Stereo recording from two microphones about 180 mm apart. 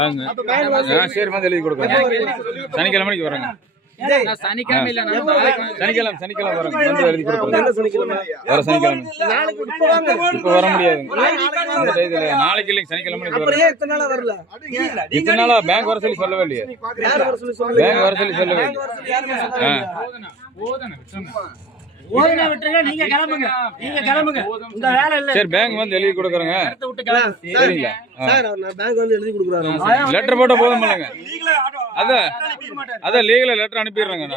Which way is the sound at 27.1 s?
70° right (ahead or behind).